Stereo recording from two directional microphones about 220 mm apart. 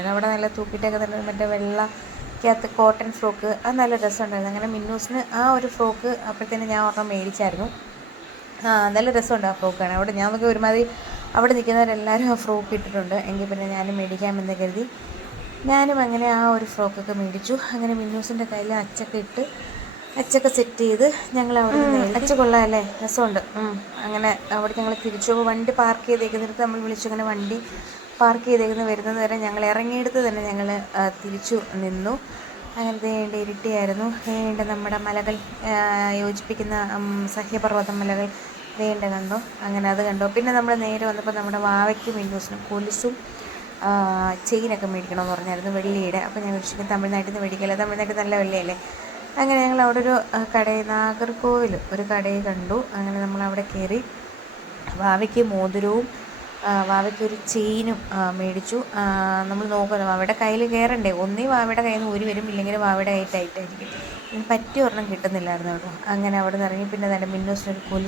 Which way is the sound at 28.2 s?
20° right (ahead or behind).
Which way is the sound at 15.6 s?
20° right (ahead or behind).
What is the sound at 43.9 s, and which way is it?
Speech, 20° right (ahead or behind).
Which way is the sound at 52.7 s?
20° right (ahead or behind).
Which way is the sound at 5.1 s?
20° right (ahead or behind).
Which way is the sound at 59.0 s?
15° right (ahead or behind).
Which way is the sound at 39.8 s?
15° right (ahead or behind).